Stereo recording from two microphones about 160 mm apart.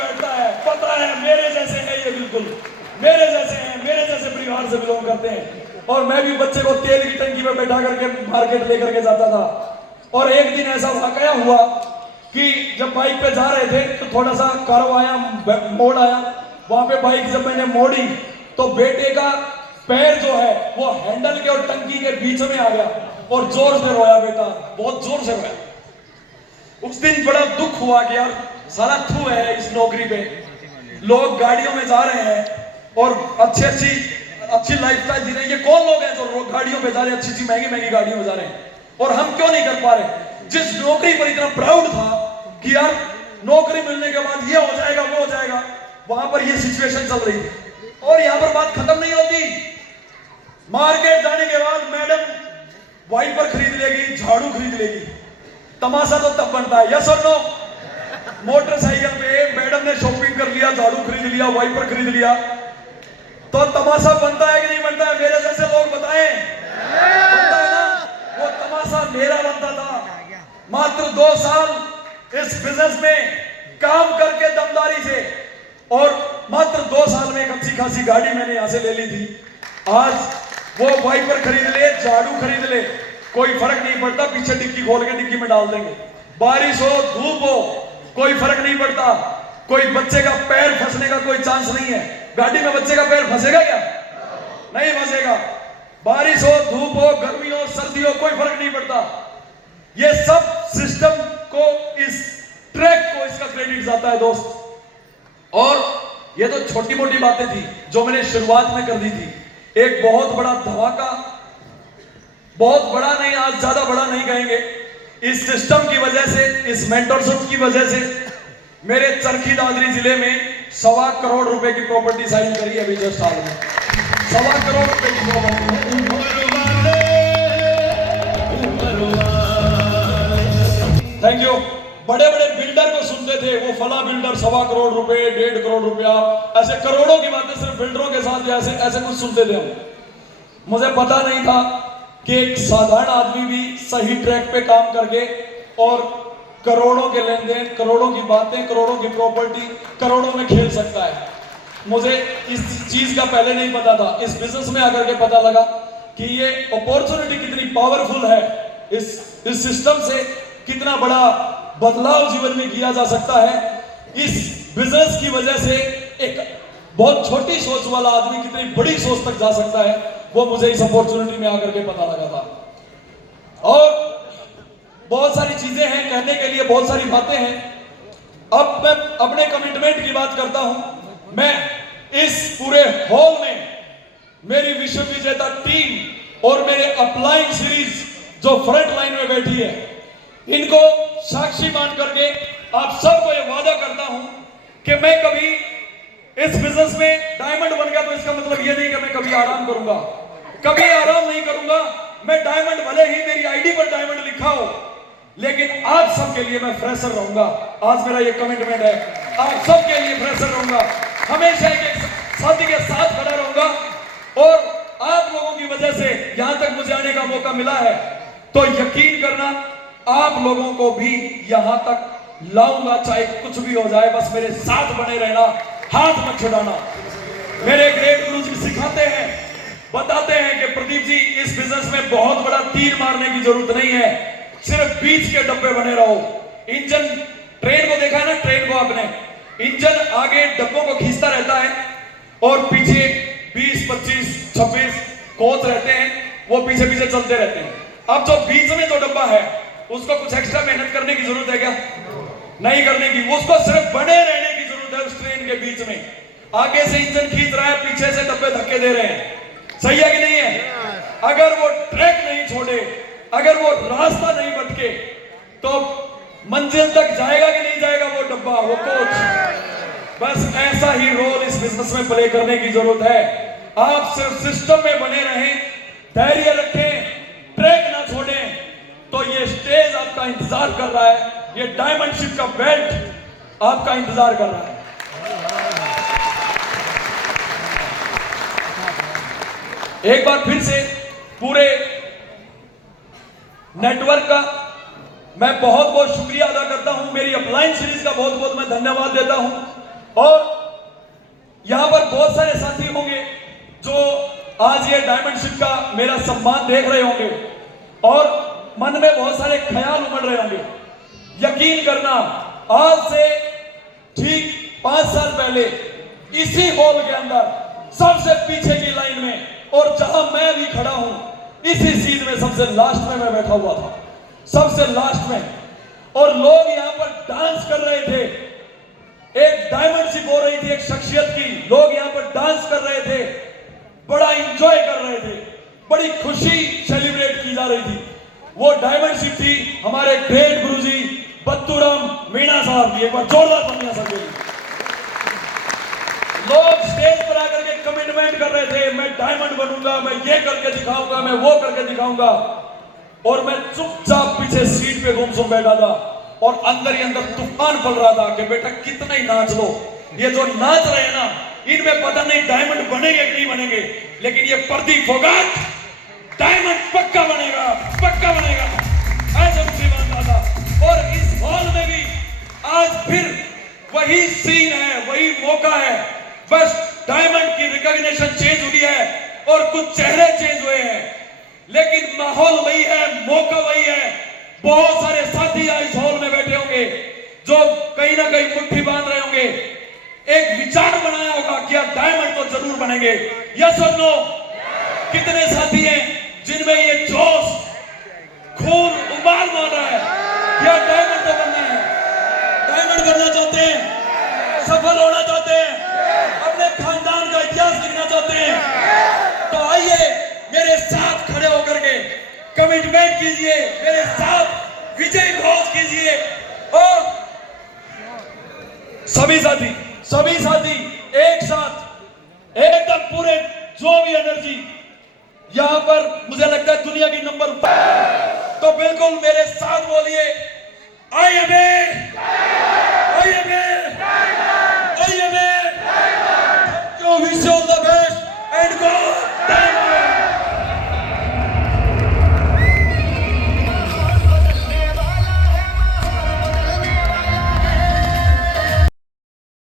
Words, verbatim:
बैठता है, पता है मेरे जैसे हैं ये, बिल्कुल मेरे जैसे हैं, मेरे जैसे परिवार से बिलोंग करते हैं। और मैं भी बच्चे को तेल की टंकी में बैठा करके मार्केट लेकर के जाता था। और एक दिन ऐसा वाकया हुआ कि जब बाइक पे जा रहे थे तो थोड़ा सा कर्व आया, मोड़ आया, वहां पे बाइक जब मैंने मोड़ी तो बेटे का पैर जो है वो हैंडल के और टंकी के बीच में आ गया और जोर से रोया बेटा, बहुत जोर से रोया। उस दिन बड़ा दुख हुआ कि यार साला थू है इस नौकरी पे। लोग गाड़ियों में जा रहे हैं और अच्छी अच्छी अच्छी लाइफस्टाइल जी रहे हैं। ये कौन लोग हैं जो गाड़ियों पे जा रहे हैं, अच्छी अच्छी महंगी महंगी गाड़ियों में जा रहे हैं, और हम क्यों नहीं कर पा रहे? जिस नौकरी पर इतना प्राउड था कि यार नौकरी मिलने के बाद ये हो जाएगा वो हो जाएगा, वहां पर ये सिचुएशन चल रही थी। और यहां पर बात खत्म नहीं होती। मार्केट जाने के बाद मैडम वाइपर खरीद लेगी, झाड़ू खरीद लेगी, तमाशा तो तब बनता है, यस और नो? मोटरसाइकिल पे मैडम ने शॉपिंग कर लिया, झाड़ू खरीद लिया, वाइपर खरीद लिया, तो तमाशा बनता है कि नहीं बनता है? मेरे जैसे लोग बताएं, बनता है ना? वो तमाशा मेरा बनता था। मात्र दो साल इस बिजनेस में काम करके दमदारी से, और मात्र दो साल में एक अच्छी खासी गाड़ी मैंने यहां से ले ली थी। आज वो वाइपर खरीद ले, झाड़ू खरीद ले, कोई फर्क नहीं पड़ता, पीछे डिक्की खोल के डिक्की में डाल देंगे। बारिश हो धूप हो कोई फर्क नहीं पड़ता, कोई बच्चे का पैर फंसने का कोई चांस नहीं है। गाड़ी में बच्चे का पैर फंसेगा क्या? नहीं फंसेगा। बारिश हो धूप हो गर्मी हो सर्दी हो कोई फर्क नहीं पड़ता। ये सब सिस्टम को, इस ट्रैक को, इसका क्रेडिट जाता है दोस्त। और ये तो छोटी मोटी बातें थी जो मैंने शुरुआत में कर दी थी। एक बहुत बड़ा धमाका, बहुत बड़ा नहीं, आज ज्यादा बड़ा नहीं कहेंगे, इस सिस्टम की वजह से, इस मेंटरशिप की वजह से मेरे चरखी दादरी जिले में सवा करोड़ रुपए की प्रॉपर्टी साइन करी अभी जस्ट साल में। सवा करोड़ रुपए की प्रॉपर्टी। Thank you. बड़े बड़े बिल्डर को सुनते थे, वो फला बिल्डर सवा करोड़ रुपए, डेढ़ करोड़ रुपया, ऐसे करोड़ों की बातें सिर्फ बिल्डरों के साथ ऐसे ऐसे कुछ सुनते थे हम। मुझे पता नहीं था कि एक साधारण आदमी भी सही ट्रैक पे काम करके और करोड़ों के लेन देन, करोड़ों की बातें, करोड़ों की प्रॉपर्टी, करोड़ों में खेल सकता है। मुझे इस चीज का पहले नहीं पता था। इस बिजनेस में आकर के पता लगा कि ये अपॉर्चुनिटी कितनी पावरफुल है। इस इस सिस्टम से कितना बड़ा बदलाव जीवन में किया जा सकता है। इस बिजनेस की वजह से एक बहुत छोटी सोच वाला आदमी कितनी बड़ी सोच तक जा सकता है, वो मुझे इस अपॉर्चुनिटी में आकर के पता लगा था। और बहुत सारी चीजें हैं कहने के लिए, बहुत सारी बातें हैं। अब मैं अपने कमिटमेंट की बात करता हूं। मैं इस पूरे हॉल में मेरी विश्व विजेता टीम और मेरे अपलाइन सीरीज जो फ्रंट लाइन में बैठी है, इनको साक्षी मान करके आप सबको ये वादा करता हूं कि मैं कभी इस बिजनेस में डायमंड बन गया तो इसका मतलब ये नहीं कि मैं कभी आराम करूंगा, कभी आराम नहीं करूंगा। मैं डायमंड, भले ही मेरी आईडी पर डायमंड लिखा हो, लेकिन आप सबके लिए मैं फ्रेशर रहूंगा। आज मेरा ये कमिटमेंट है, आप सबके लिए फ्रेशर रहूंगा, हमेशा एक साथी के साथ खड़ा रहूंगा। और आप लोगों की वजह से यहां तक मुझे आने का मौका मिला है, तो यकीन करना आप लोगों को भी यहां तक लाऊंगा, चाहे कुछ भी हो जाए। बस मेरे साथ बने रहना, हाथ मत छुड़ाना। मेरे ग्रेट गुरु जी सिखाते हैं, बताते हैं कि प्रदीप जी, इस बिजनेस में बहुत बड़ा तीर मारने की जरूरत नहीं है, सिर्फ बीच के डब्बे बने रहो। इंजन, ट्रेन को देखा है ना, ट्रेन को आपने, इंजन आगे डब्बों को खींचता रहता है, और पीछे बीस पच्चीस छब्बीस कोच रहते हैं, वो पीछे पीछे चलते रहते हैं। अब जो बीच में जो डब्बा है उसको कुछ एक्स्ट्रा मेहनत करने की जरूरत है क्या? नहीं करने की, उसको सिर्फ बने रहने की जरूरत है उस ट्रेन के बीच में। आगे से इंजन खींच रहा है, पीछे से डब्बे धक्के दे रहे हैं, सही है कि नहीं है? अगर वो ट्रैक नहीं छोड़े, अगर वो रास्ता नहीं भटके तो मंजिल तक जाएगा कि नहीं जाएगा वो डब्बा, वो कोच। बस ऐसा ही रोल इस बिजनेस में प्ले करने की जरूरत है। आप सिर्फ सिस्टम में बने रहें, धैर्य रखें, ट्रैक ना छोड़ें, तो ये स्टेज आपका इंतजार कर रहा है, ये डायमंड शिप का बेल्ट आपका इंतजार कर रहा है। एक बार फिर से पूरे नेटवर्क का मैं बहुत बहुत शुक्रिया अदा करता हूं, मेरी अपलाइन सीरीज का बहुत बहुत मैं धन्यवाद देता हूं। और यहां पर बहुत सारे साथी होंगे जो आज ये डायमंड शिप का मेरा सम्मान देख रहे होंगे और मन में बहुत सारे ख्याल उमड़ रहे होंगे। यकीन करना, आज से ठीक पांच साल पहले इसी हॉल के अंदर सबसे पीछे की लाइन में, और जहां मैं भी खड़ा हूं इसी सीट में सबसे लास्ट में मैं बैठा हुआ था, सबसे लास्ट में, और लोग यहां पर डांस कर रहे थे। एक डायमंड शिप हो रही थी एक शख्सियत की, लोग यहां पर डांस कर रहे थे, बड़ा इंजॉय कर रहे थे, बड़ी खुशी सेलिब्रेट की जा रही थी। वो डायमंड शिप थी हमारे ग्रेट गुरुजी बत्तूराम मीणा साहब की। एक बार जोरदार तालियां सबके। लोग स्टेज पर आकर के कमिटमेंट कर रहे थे, मैं डायमंड बनूंगा, मैं ये करके दिखाऊंगा, मैं वो करके दिखाऊंगा, और मैं चुपचाप पीछे सीट पे गुमसुम बैठा था और अंदर ही अंदर तूफान पड़ रहा था कि बेटा कितना ही नाच लो, ये जो नाच रहे हैं ना इनमें पता नहीं डायमंड बनेंगे कि नहीं बनेंगे, लेकिन ये प्रदीप फोगाट डायमंड पक्का बनेगा, पक्का बनेगा, ऐसा मुझे मानता था। और इस हॉल में भी आज फिर वही सीन है, वही मौका है, बस डायमंड की रिकॉग्निशन चेंज हुई है और कुछ चेहरे चेंज हुए हैं, लेकिन माहौल वही है, मौका वही है। बहुत सारे साथी इस हॉल में बैठे होंगे जो कहीं ना कहीं मुट्ठी बांध रहे होंगे, एक विचार बनाया होगा कि यार डायमंड तो जरूर बनेंगे। यस और नो? कितने साथी हैं जिनमें ये जोश, खून उबाल मार रहा है, यार डायमंड तो बनना है, डायमंड करना चाहते हैं, सफल होना चाहते हैं, अपने खानदान का इतिहास लिखना चाहते हैं? तो आइए मेरे साथ खड़े होकर के कमिटमेंट कीजिए, मेरे साथ विजय घोष कीजिए। और सभी साथी सभी साथी एक साथ एकदम पूरे जो भी एनर्जी यहां पर मुझे लगता है दुनिया की नंबर, तो बिल्कुल मेरे साथ बोलिए, I M A I M A I M A जो wish you all the best and go diamond.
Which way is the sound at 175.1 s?
20° left (ahead or behind).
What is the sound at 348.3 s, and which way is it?
A man's voice, 15° left (ahead or behind).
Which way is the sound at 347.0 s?
15° left (ahead or behind).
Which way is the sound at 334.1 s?
15° left (ahead or behind).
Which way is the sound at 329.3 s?
20° left (ahead or behind).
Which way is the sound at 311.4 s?
15° left (ahead or behind).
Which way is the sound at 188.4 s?
20° left (ahead or behind).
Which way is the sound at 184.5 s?
20° left (ahead or behind).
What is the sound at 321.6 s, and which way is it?
A man's voice, 20° left (ahead or behind).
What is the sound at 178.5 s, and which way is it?
A man's voice, 20° left (ahead or behind).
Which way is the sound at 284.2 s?
15° left (ahead or behind).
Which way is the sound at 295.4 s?
15° left (ahead or behind).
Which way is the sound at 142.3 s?
20° left (ahead or behind).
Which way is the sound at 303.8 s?
15° left (ahead or behind).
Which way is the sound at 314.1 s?
20° left (ahead or behind).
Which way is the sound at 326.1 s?
20° left (ahead or behind).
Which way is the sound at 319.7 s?
20° left (ahead or behind).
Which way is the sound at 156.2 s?
20° left (ahead or behind).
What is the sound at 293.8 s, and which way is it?
A man's voice, 15° left (ahead or behind).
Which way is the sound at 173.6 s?
20° left (ahead or behind).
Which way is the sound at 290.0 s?
10° left (ahead or behind).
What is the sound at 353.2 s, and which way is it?
A man's voice, 15° left (ahead or behind).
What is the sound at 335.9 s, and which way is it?
A man's voice, 15° left (ahead or behind).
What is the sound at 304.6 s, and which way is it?
A man's voice, 15° left (ahead or behind).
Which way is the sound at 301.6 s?
15° left (ahead or behind).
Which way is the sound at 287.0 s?
70° left (ahead or behind).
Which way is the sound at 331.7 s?
15° left (ahead or behind).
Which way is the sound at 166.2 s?
20° left (ahead or behind).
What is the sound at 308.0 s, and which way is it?
A man's voice, 15° left (ahead or behind).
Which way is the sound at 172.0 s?
20° left (ahead or behind).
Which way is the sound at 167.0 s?
20° left (ahead or behind).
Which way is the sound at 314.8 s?
20° left (ahead or behind).